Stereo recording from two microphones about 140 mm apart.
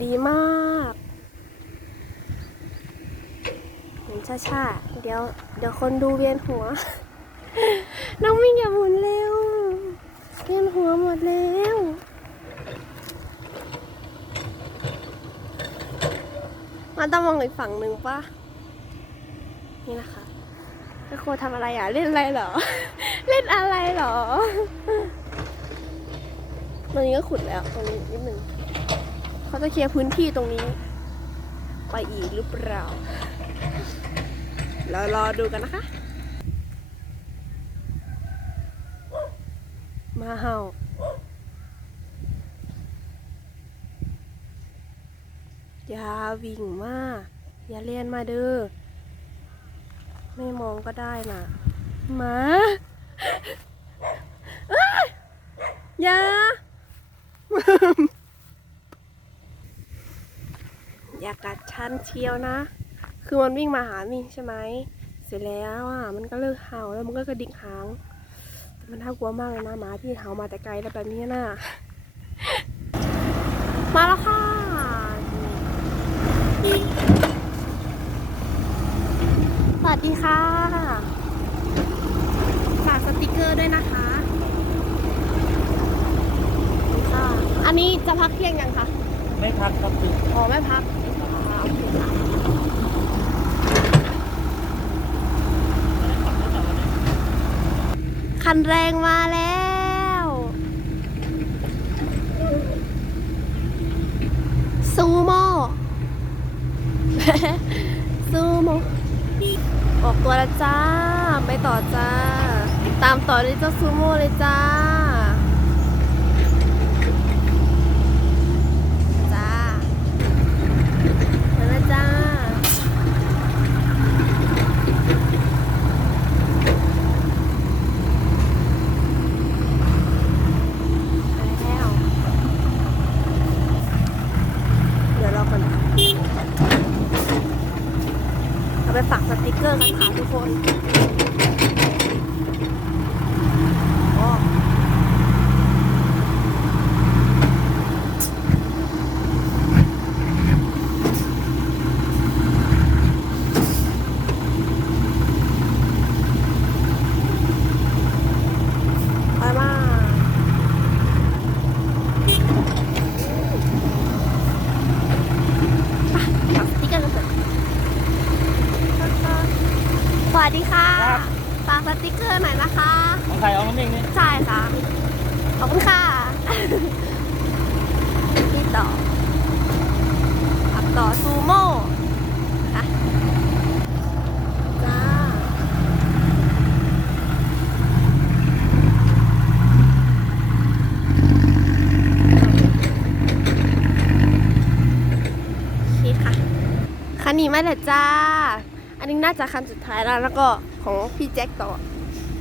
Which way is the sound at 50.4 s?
15° left (ahead or behind).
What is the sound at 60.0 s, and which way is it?
Vehicle, centre (ahead or behind).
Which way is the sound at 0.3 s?
35° left (ahead or behind).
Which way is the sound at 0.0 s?
20° left (ahead or behind).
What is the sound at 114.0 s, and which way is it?
Speech, 10° right (ahead or behind).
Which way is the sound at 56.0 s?
15° left (ahead or behind).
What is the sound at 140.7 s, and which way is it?
Sewing machine, 70° left (ahead or behind).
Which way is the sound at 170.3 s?
20° left (ahead or behind).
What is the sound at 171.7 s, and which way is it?
Vehicle, 20° left (ahead or behind).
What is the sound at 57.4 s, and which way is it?
Speech, 5° right (ahead or behind).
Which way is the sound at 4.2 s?
20° left (ahead or behind).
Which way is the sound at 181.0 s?
Centre (ahead or behind).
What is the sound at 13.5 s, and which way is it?
Boat, 35° left (ahead or behind).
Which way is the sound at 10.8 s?
30° left (ahead or behind).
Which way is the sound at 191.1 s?
30° left (ahead or behind).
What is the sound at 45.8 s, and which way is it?
Speech, 5° left (ahead or behind).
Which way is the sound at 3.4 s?
90° left.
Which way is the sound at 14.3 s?
40° left (ahead or behind).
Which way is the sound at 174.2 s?
15° left (ahead or behind).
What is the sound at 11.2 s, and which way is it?
A woman's voice, 20° left (ahead or behind).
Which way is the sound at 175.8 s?
20° left (ahead or behind).